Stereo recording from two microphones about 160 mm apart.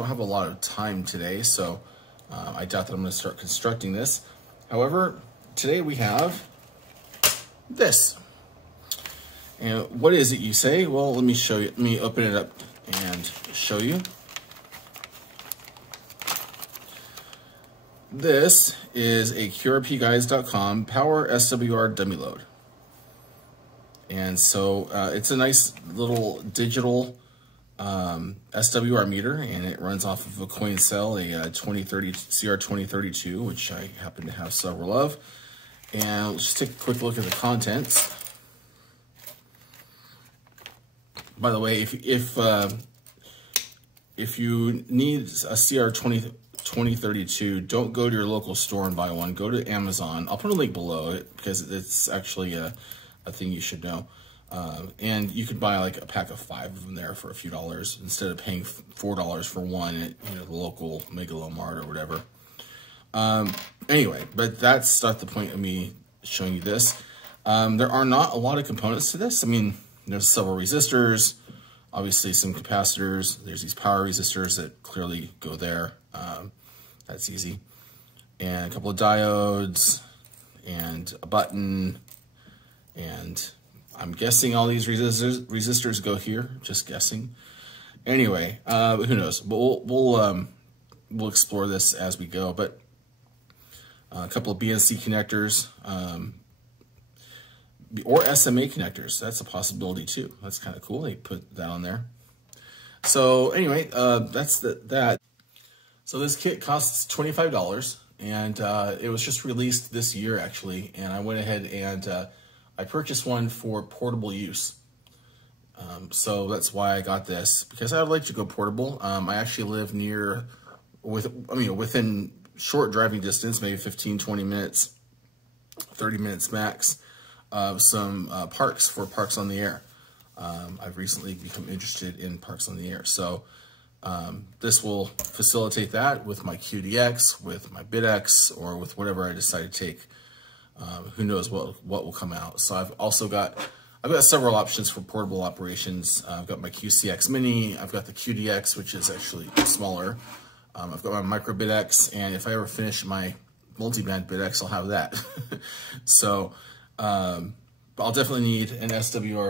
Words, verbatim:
I don't have a lot of time today, so uh, I doubt that I'm going to start constructing this. However, today we have this. And what is it, you say? Well, let me show you. Let me open it up and show you. This is a Q R P guides dot com Power S W R dummy load. And so uh, it's a nice little digital um, S W R meter, and it runs off of a coin cell, a uh, twenty thirty C R twenty thirty-two, which I happen to have several of. And let's just take a quick look at the contents. By the way, if if uh, if you need a C R twenty thirty-two, don't go to your local store and buy one. Go to Amazon. I'll put a link below it because it's actually a, a thing you should know. Uh, and you could buy like a pack of five of them there for a few dollars instead of paying four dollars for one at you know the local Megalomart or whatever. Um, anyway, but that's not the point of me showing you this. Um, there are not a lot of components to this. I mean, there's several resistors, obviously some capacitors. There's these power resistors that clearly go there. Um, that's easy. And a couple of diodes and a button. And I'm guessing all these resistors, resistors go here, just guessing. Anyway, uh, who knows? But we'll, we'll, um, we'll explore this as we go. But uh, a couple of B N C connectors, um, or S M A connectors. That's a possibility too. That's kind of cool. They put that on there. So anyway, uh, that's the, that. So this kit costs twenty-five dollars, and uh, it was just released this year actually. And I went ahead and uh, I purchased one for portable use. Um, so that's why I got this, because I would like to go portable. Um, I actually live near, with I mean within short driving distance, maybe fifteen, twenty minutes, thirty minutes max, of some uh, parks for Parks on the Air. Um, I've recently become interested in Parks on the Air. So um, this will facilitate that with my Q D X, with my BitX, or with whatever I decide to take. Um, who knows what what will come out. So I've also got, I've got several options for portable operations. Uh, I've got my Q C X Mini, I've got the Q D X, which is actually smaller. Um, I've got my Micro BitX, and if I ever finish my multiband BitX, I'll have that. So, Um, but I'll definitely need an S W R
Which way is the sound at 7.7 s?
30° right (ahead or behind).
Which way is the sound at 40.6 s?
30° right (ahead or behind).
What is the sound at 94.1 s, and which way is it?
Speech, 35° right (ahead or behind).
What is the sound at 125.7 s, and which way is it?
Speech, 30° right (ahead or behind).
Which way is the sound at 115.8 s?
40° right (ahead or behind).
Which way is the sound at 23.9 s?
30° right (ahead or behind).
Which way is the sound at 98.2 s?
35° right (ahead or behind).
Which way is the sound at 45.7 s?
35° right (ahead or behind).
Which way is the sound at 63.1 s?
35° right (ahead or behind).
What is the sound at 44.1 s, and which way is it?
Speech, 40° right (ahead or behind).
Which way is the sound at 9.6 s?
30° right (ahead or behind).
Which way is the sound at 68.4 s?
35° right (ahead or behind).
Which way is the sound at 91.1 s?
35° right (ahead or behind).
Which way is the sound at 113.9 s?
40° right (ahead or behind).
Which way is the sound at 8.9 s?
30° right (ahead or behind).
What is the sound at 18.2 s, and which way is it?
Speech, 35° right (ahead or behind).